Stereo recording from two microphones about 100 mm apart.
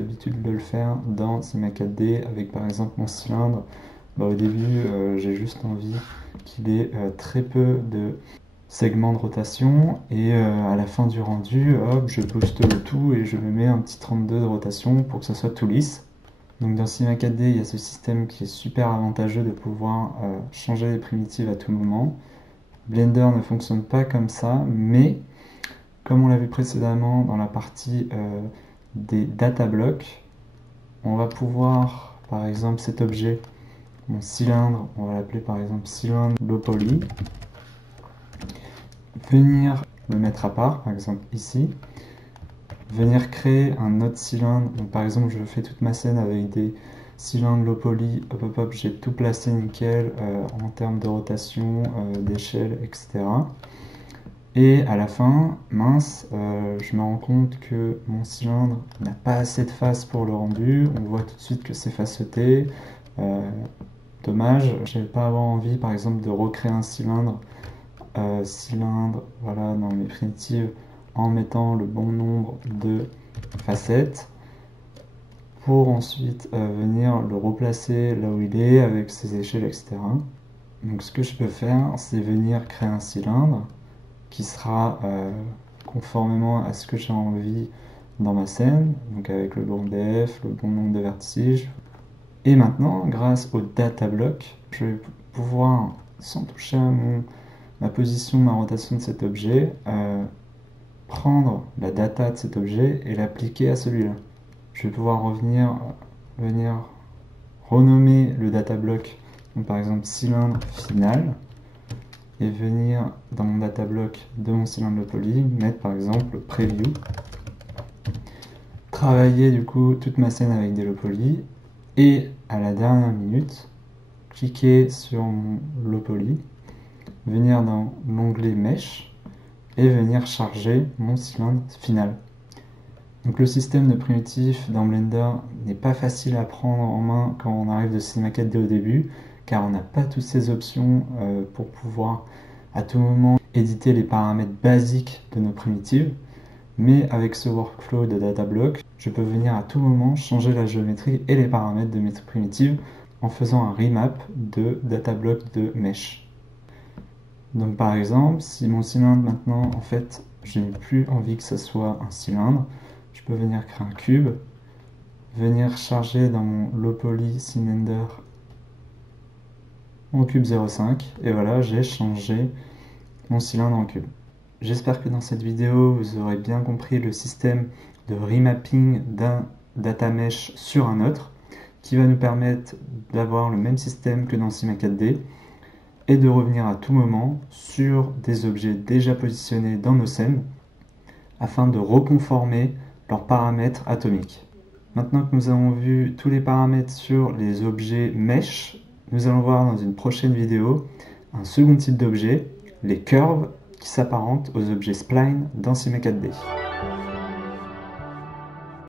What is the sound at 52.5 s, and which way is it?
Speech, 5° left (ahead or behind).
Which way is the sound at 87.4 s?
Centre (ahead or behind).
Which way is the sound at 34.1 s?
5° right (ahead or behind).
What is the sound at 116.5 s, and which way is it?
Typing, 35° right (ahead or behind).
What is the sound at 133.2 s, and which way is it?
Speech, centre (ahead or behind).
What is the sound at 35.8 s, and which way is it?
Speech, 40° right (ahead or behind).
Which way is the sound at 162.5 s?
Centre (ahead or behind).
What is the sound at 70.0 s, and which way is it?
Speech, centre (ahead or behind).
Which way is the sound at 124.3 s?
Centre (ahead or behind).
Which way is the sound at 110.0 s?
40° right (ahead or behind).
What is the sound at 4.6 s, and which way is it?
Speech, 15° right (ahead or behind).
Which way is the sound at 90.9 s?
Centre (ahead or behind).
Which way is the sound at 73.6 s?
Centre (ahead or behind).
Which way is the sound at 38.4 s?
Centre (ahead or behind).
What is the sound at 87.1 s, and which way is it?
Speech, 15° right (ahead or behind).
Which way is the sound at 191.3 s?
Centre (ahead or behind).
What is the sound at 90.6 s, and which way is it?
Speech, 20° right (ahead or behind).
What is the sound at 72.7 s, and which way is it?
Speech, 30° left (ahead or behind).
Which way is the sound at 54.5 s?
Centre (ahead or behind).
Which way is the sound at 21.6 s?
15° right (ahead or behind).